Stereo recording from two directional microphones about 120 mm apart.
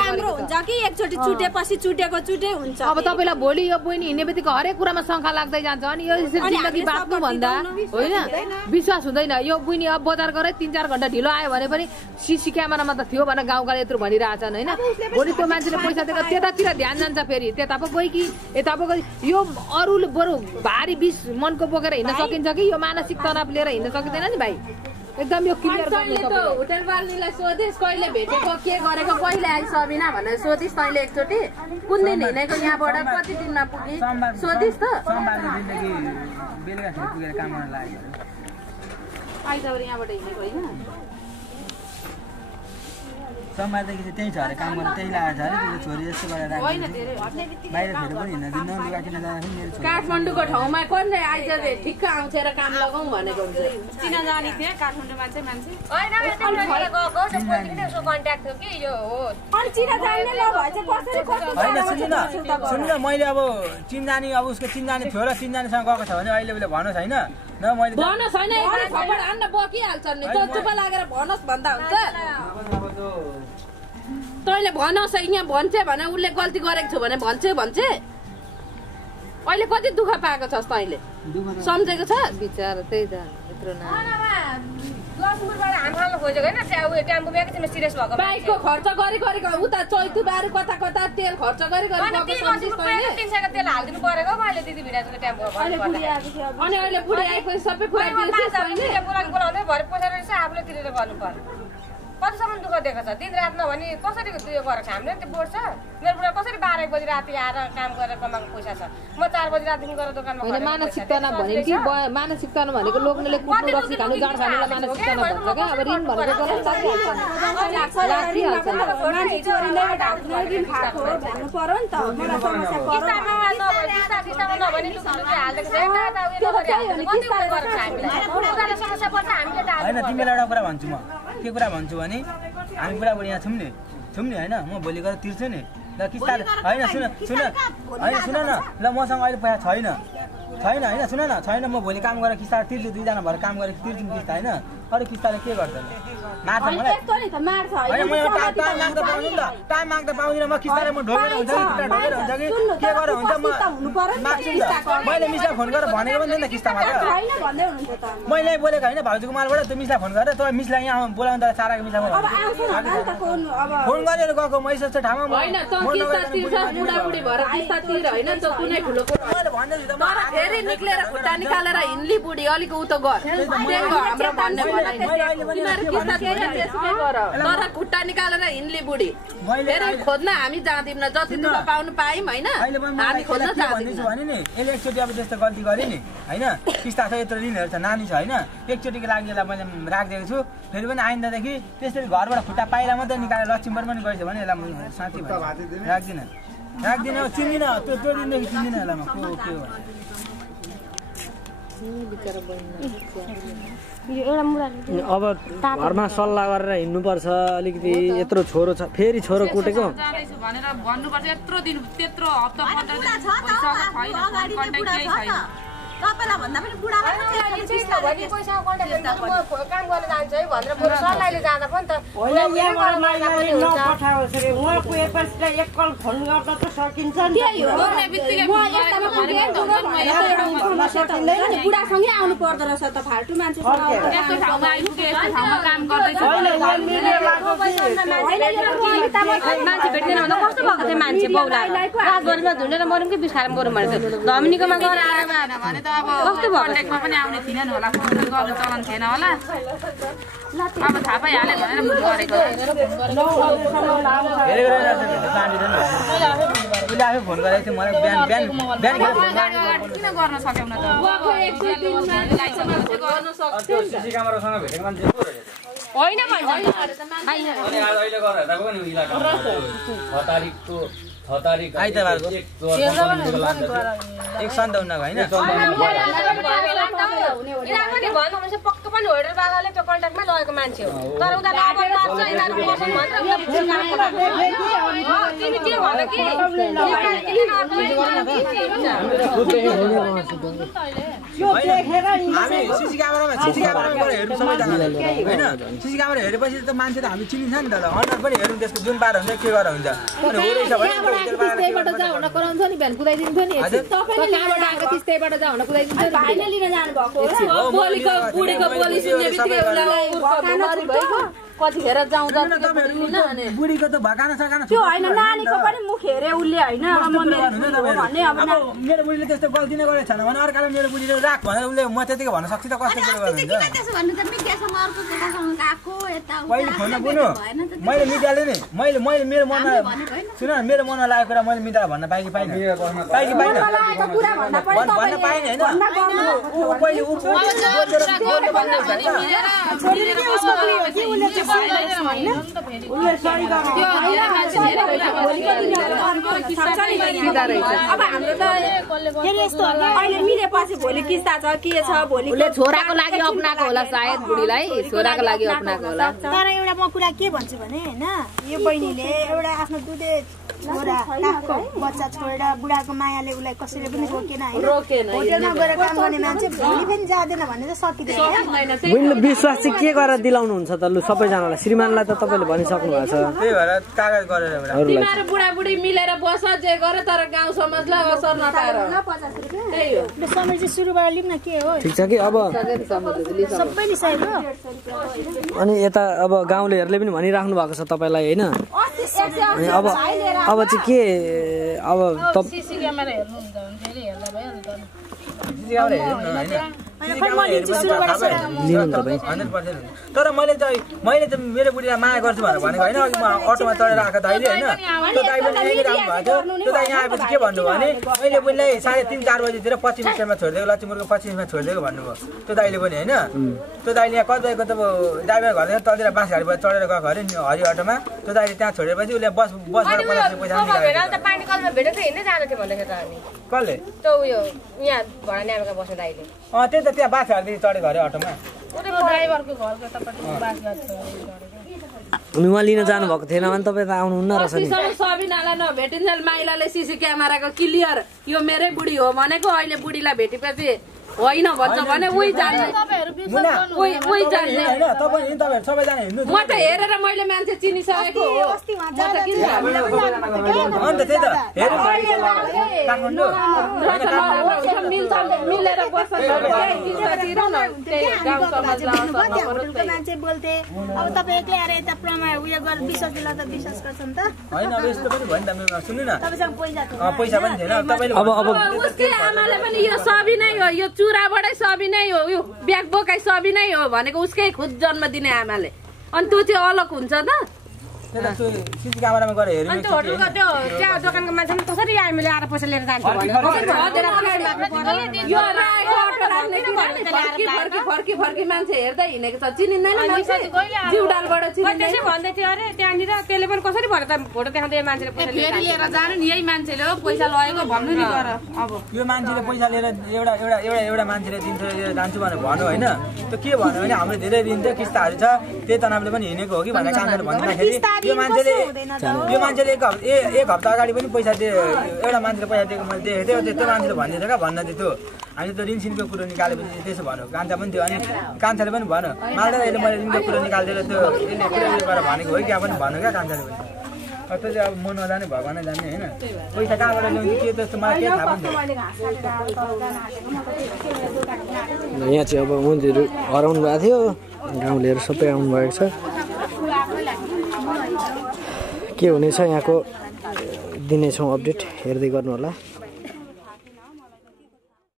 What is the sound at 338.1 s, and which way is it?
Speech, 40° left (ahead or behind).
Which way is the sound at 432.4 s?
Centre (ahead or behind).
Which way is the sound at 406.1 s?
Centre (ahead or behind).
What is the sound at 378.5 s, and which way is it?
Speech, 35° right (ahead or behind).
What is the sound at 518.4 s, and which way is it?
A man's voice, 10° left (ahead or behind).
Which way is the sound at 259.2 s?
45° left (ahead or behind).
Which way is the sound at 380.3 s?
40° right (ahead or behind).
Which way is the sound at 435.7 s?
20° right (ahead or behind).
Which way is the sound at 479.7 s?
20° left (ahead or behind).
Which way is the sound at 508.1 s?
10° left (ahead or behind).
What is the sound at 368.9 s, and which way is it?
A man's voice, 15° left (ahead or behind).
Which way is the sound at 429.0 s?
10° right (ahead or behind).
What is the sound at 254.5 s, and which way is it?
A woman's voice, 5° left (ahead or behind).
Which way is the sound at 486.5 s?
25° left (ahead or behind).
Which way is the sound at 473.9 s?
10° right (ahead or behind).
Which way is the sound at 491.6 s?
25° left (ahead or behind).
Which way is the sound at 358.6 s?
15° right (ahead or behind).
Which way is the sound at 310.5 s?
25° right (ahead or behind).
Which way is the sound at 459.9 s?
30° left (ahead or behind).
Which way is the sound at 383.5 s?
30° right (ahead or behind).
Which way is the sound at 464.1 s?
35° left (ahead or behind).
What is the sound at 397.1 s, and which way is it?
Speech, 20° right (ahead or behind).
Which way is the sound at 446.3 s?
10° right (ahead or behind).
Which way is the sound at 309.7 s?
45° right (ahead or behind).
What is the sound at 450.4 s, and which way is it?
Speech, 25° right (ahead or behind).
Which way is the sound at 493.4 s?
15° left (ahead or behind).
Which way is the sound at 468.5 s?
35° right (ahead or behind).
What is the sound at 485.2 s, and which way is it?
A woman's voice, 35° right (ahead or behind).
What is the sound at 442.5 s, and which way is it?
A woman's voice, 35° left (ahead or behind).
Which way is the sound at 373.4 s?
5° left (ahead or behind).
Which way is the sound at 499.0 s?
25° right (ahead or behind).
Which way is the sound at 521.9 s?
10° left (ahead or behind).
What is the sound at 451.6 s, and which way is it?
Speech, 25° right (ahead or behind).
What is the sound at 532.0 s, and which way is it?
Speech, centre (ahead or behind).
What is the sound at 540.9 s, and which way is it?
Speech, 10° right (ahead or behind).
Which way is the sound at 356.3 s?
15° left (ahead or behind).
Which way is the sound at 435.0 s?
35° right (ahead or behind).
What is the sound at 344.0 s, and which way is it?
A woman's voice, 35° right (ahead or behind).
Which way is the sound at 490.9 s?
40° right (ahead or behind).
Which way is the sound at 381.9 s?
30° left (ahead or behind).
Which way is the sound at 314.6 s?
20° right (ahead or behind).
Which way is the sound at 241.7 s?
10° right (ahead or behind).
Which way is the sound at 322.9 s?
45° left (ahead or behind).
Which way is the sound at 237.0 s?
35° right (ahead or behind).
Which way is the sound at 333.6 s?
25° right (ahead or behind).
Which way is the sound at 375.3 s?
45° right (ahead or behind).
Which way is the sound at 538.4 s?
10° right (ahead or behind).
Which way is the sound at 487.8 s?
35° right (ahead or behind).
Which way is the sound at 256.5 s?
10° left (ahead or behind).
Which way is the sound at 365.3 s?
30° right (ahead or behind).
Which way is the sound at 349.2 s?
20° left (ahead or behind).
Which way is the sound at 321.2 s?
5° left (ahead or behind).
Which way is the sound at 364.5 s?
30° right (ahead or behind).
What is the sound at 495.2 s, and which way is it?
A woman's voice, 30° left (ahead or behind).